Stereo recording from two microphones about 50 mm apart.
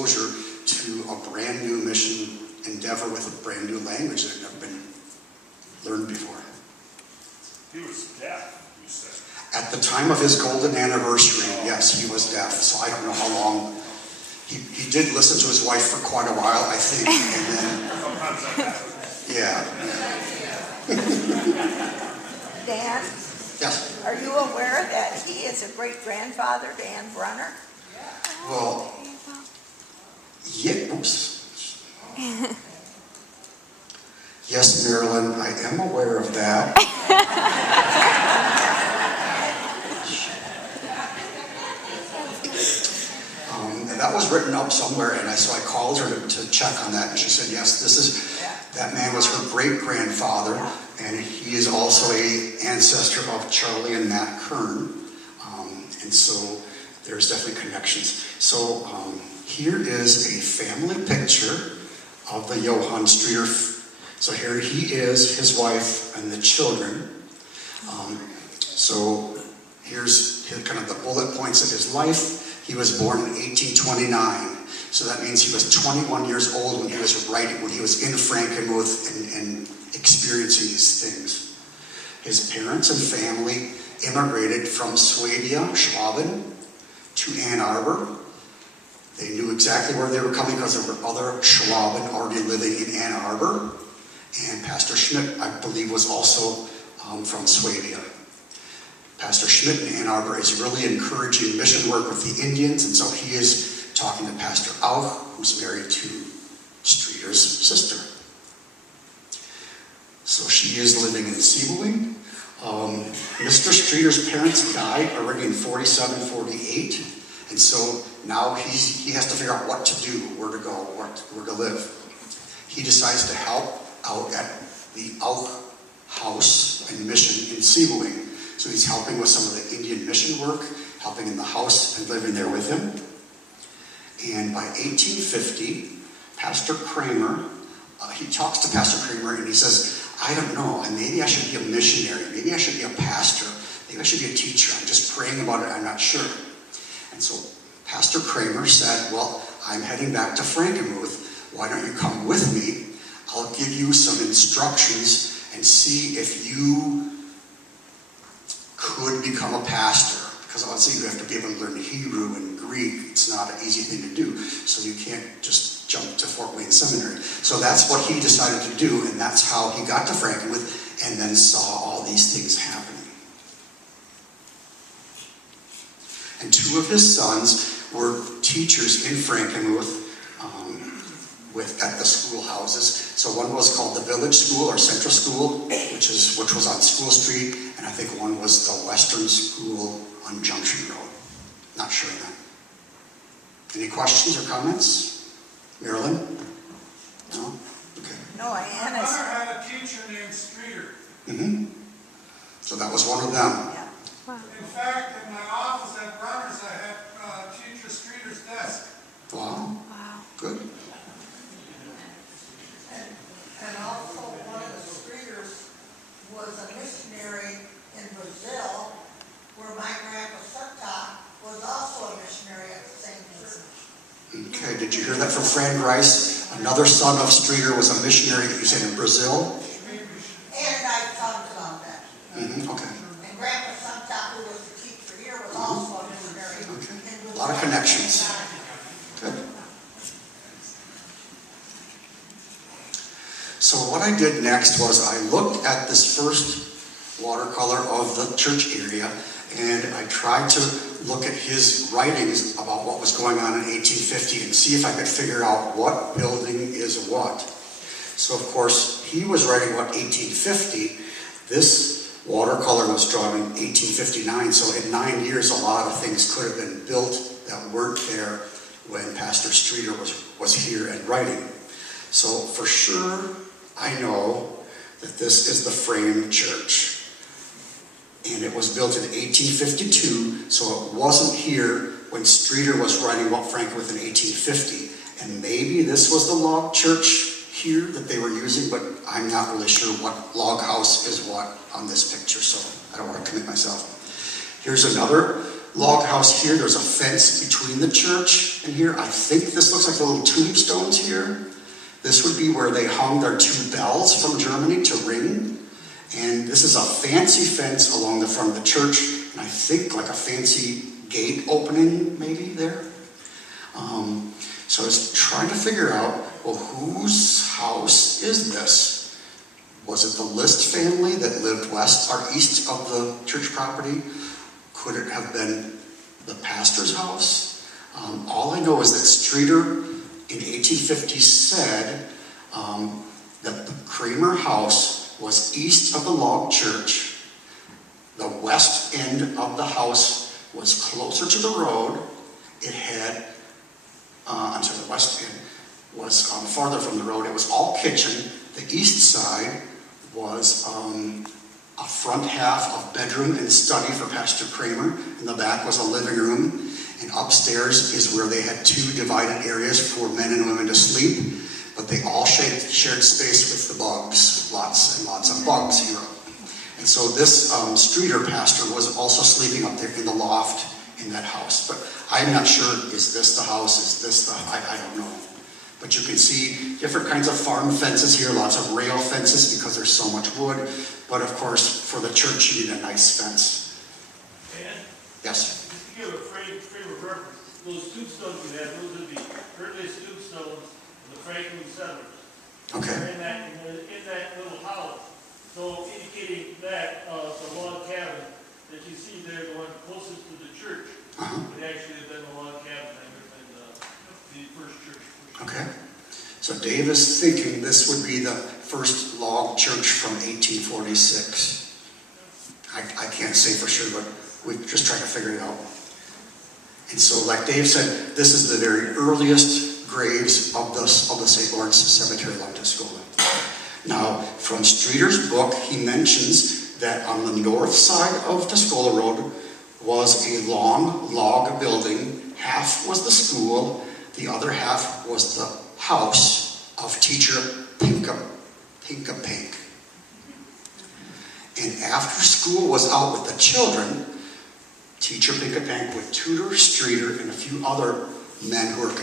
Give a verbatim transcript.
to a brand new mission endeavor with a brand new language that had never been learned before. He was deaf, you said. At the time of his golden anniversary, yes, he was deaf. So I don't know how long. He, he did listen to his wife for quite a while, I think, and then, yeah. Dan? Yes? Are you aware that he is a great-grandfather to Anne Brunner? Well, yeah, oops. Yes, Marilyn, I am aware of that. um, and that was written up somewhere, and I so I called her to, to check on that, and she said, yes, this is, that man was her great-grandfather, and he is also a ancestor of Charlie and Matt Kern, um, and so there's definitely connections. So um, here is a family picture of the Johann Streeter. So here he is, his wife, and the children. Um, so here's his, kind of the bullet points of his life. He was born in eighteen twenty-nine. So that means he was twenty-one years old when he was writing, when he was in Frankenmuth and, and experiencing these things. His parents and family immigrated from Swabia, Schwaben, to Ann Arbor. They knew exactly where they were coming because there were other Schwaben already living in Ann Arbor. And Pastor Schmidt, I believe, was also um, from Swabia. Pastor Schmidt in Ann Arbor is really encouraging mission work with the Indians, and so he is talking to Pastor Auch, who's married to Streeter's sister. So she is living in Siebelin. Um, Mister Streeter's parents died already in forty-seven, forty-eight, and so now he's, he has to figure out what to do, where to go, where to, where to live. He decides to help out at the Auch House and Mission in Siebelin. So he's helping with some of the Indian mission work, helping in the house and living there with him. And by eighteen fifty, Pastor Kramer, uh, he talks to Pastor Kramer and he says, I don't know, maybe I should be a missionary, maybe I should be a pastor, maybe I should be a teacher, I'm just praying about it, I'm not sure. And so Pastor Kramer said, well, I'm heading back to Frankenmuth, why don't you come with me? I'll give you some instructions and see if you could become a pastor. Because obviously you have to be able to learn Hebrew and Greek. It's not an easy thing to do. So you can't just jump to Fort Wayne Seminary. So that's what he decided to do, and that's how he got to Frankenmuth and then saw all these things happening. And two of his sons were teachers in Frankenmuth with at the schoolhouses. So one was called the Village School or Central School, which is which was on School Street, and I think one was the Western School on Junction Road. Not sure of that. Any questions or comments? Marilyn? No? Okay. No, I had a... I had a teacher named Streeter. Mm-hmm. So that was one of them. Yeah. Wow. In fact, in my office at Brunner's, I had uh, Teacher Streeter's desk. Wow. Wow. Good. And also one of the Streeters was a missionary in Brazil, where my grandpa Sutta was also a missionary at the same church. Okay, did you hear that from Fran Rice? Another son of Streeter was a missionary, you said, in Brazil? And I talked about that. Mm-hmm, okay. And Grandpa Sutta, who was the teacher here, was mm-hmm. also a missionary. Okay. A lot of connections. Good. So what I did next was I looked at this first watercolor of the church area, and I tried to look at his writings about what was going on in eighteen fifty and see if I could figure out what building is what. So of course, he was writing about eighteen fifty. This watercolor was drawn in eighteen fifty-nine, so in nine years a lot of things could have been built that weren't there when Pastor Streeter was, was here and writing. So for sure, I know that this is the frame church. And it was built in eighteen fifty-two, so it wasn't here when Streeter was writing about Frankworth in eighteen fifty. And maybe this was the log church here that they were using, but I'm not really sure what log house is what on this picture, so I don't want to commit myself. Here's another log house here. There's a fence between the church and here. I think this looks like the little tombstones here. This would be where they hung their two bells from Germany to ring. And this is a fancy fence along the front of the church, and I think like a fancy gate opening maybe there. Um, so I was trying to figure out, well, whose house is this? Was it the List family that lived west or east of the church property? Could it have been the pastor's house? Um, all I know is that Streeter in eighteen fifty said um, that the Kramer house was east of the log church. The west end of the house was closer to the road. It had, uh, I'm sorry, the west end was um, farther from the road. It was all kitchen. The east side was um, a front half of bedroom and study for Pastor Kramer. In the back was a living room. And upstairs is where they had two divided areas for men and women to sleep. But they all shared, shared space with the bugs. Lots and lots of bugs, he wrote. And so this um, Streeter pastor was also sleeping up there in the loft in that house. But I'm not sure, is this the house? Is this the, I, I don't know. But you can see different kinds of farm fences here, lots of rail fences because there's so much wood. But of course, for the church, you need a nice fence. And yes? Just to give a frame, frame of reference, those tombstones you have, those are the earliest tombstones of the Franklin settlers. Okay. They're in that, in, the, in that little house. So indicating that uh, the log cabin that you see there, the one closest to the church, uh-huh. would actually have been the log cabin that would have been the, the first church. Okay, so Dave is thinking this would be the first log church from eighteen forty-six. I, I can't say for sure, but we're just trying to figure it out. And so, like Dave said, this is the very earliest graves of the, of the Saint Lawrence Cemetery, along Tuscola. Now, from Streeter's book, he mentions that on the north side of Tuscola Road was a long log building. Half was the school. The other half was the house of teacher Pinkham, Pinkham Pink. And after school was out with the children, teacher Pinkham Pink would tutor Streeter and a few other men who were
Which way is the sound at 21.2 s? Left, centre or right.
Centre.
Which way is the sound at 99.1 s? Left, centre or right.
Centre.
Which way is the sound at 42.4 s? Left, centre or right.
Right.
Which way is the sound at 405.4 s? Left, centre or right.
Centre.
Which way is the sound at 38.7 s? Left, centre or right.
Right.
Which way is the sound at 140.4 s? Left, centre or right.
Centre.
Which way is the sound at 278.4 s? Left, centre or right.
Centre.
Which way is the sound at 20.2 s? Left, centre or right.
Centre.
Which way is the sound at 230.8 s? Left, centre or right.
Centre.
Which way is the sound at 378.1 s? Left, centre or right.
Right.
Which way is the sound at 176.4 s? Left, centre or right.
Right.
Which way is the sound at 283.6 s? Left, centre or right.
Centre.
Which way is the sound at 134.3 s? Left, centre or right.
Right.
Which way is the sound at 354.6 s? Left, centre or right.
Centre.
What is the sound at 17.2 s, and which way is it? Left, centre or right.
Speech, centre.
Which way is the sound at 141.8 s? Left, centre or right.
Right.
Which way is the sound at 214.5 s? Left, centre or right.
Centre.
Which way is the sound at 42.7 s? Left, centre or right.
Centre.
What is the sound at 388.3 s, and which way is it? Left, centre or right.
A man's voice, centre.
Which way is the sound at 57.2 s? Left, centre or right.
Right.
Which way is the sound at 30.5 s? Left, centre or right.
Centre.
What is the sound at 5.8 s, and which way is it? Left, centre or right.
A man's voice, right.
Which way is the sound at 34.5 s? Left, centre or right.
Centre.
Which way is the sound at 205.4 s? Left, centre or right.
Centre.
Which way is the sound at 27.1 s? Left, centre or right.
Centre.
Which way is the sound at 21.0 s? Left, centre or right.
Centre.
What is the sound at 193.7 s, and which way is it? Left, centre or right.
A man's voice, right.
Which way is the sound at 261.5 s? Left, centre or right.
Right.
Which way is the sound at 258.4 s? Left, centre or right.
Right.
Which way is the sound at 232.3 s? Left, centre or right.
Right.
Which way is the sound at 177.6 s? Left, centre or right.
Centre.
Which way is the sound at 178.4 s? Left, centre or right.
Centre.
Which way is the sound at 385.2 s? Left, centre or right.
Right.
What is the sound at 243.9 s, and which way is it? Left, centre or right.
A man's voice, right.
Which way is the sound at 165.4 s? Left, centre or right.
Right.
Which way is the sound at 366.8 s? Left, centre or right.
Right.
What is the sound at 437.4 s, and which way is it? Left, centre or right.
Beatboxing, centre.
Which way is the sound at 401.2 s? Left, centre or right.
Centre.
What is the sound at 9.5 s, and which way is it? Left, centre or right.
A man's voice, centre.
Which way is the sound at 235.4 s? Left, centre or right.
Centre.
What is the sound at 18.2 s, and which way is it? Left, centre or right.
Speech, centre.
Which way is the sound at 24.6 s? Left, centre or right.
Left.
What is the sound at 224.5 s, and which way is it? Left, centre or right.
A man's voice, right.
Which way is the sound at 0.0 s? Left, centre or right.
Right.